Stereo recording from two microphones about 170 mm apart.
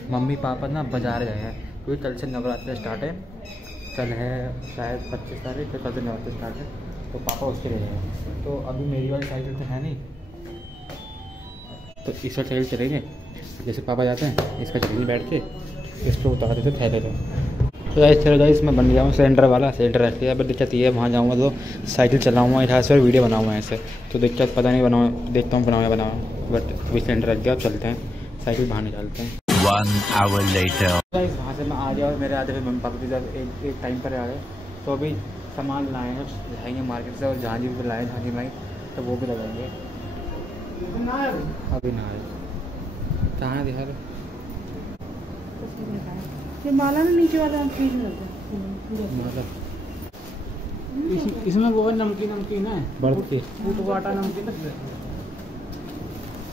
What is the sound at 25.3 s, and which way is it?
Speech, 20° left (ahead or behind).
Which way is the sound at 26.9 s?
5° left (ahead or behind).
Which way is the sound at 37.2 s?
5° right (ahead or behind).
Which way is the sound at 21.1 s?
15° right (ahead or behind).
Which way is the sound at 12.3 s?
20° right (ahead or behind).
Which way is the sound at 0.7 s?
5° right (ahead or behind).